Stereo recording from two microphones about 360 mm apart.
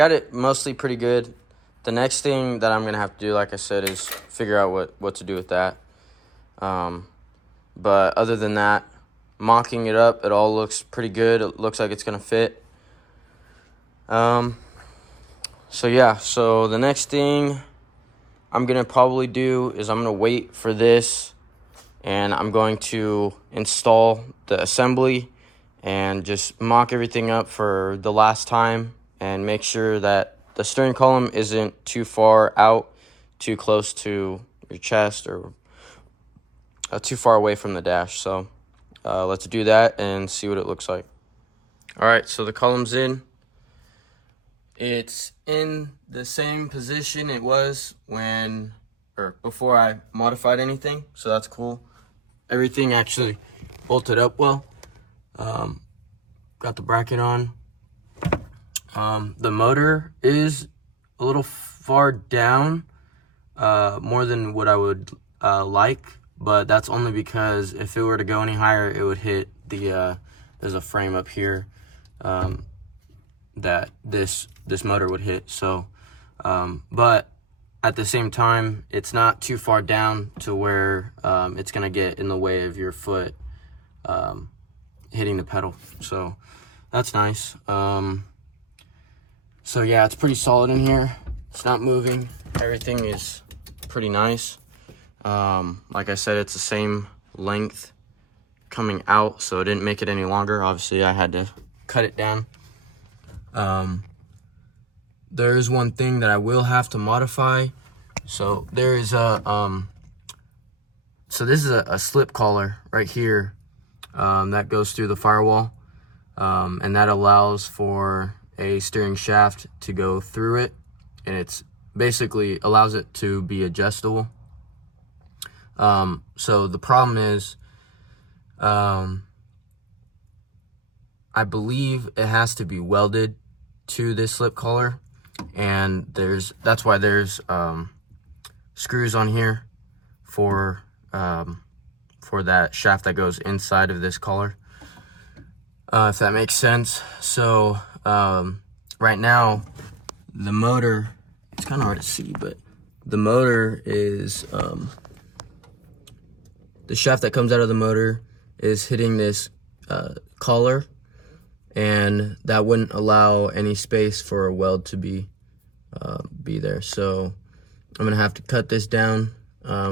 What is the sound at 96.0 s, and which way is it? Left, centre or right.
Speech, centre.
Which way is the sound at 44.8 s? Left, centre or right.
Centre.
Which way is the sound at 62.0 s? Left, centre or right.
Right.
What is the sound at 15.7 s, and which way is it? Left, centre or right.
Speech, centre.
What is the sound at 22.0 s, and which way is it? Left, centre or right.
Speech, centre.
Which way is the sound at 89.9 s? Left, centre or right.
Right.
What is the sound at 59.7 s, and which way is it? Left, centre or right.
Speech, right.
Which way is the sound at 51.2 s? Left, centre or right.
Centre.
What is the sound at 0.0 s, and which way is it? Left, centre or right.
Speech, centre.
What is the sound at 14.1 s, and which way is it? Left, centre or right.
Speech, centre.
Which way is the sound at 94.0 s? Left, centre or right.
Centre.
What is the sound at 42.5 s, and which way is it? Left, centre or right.
Speech, centre.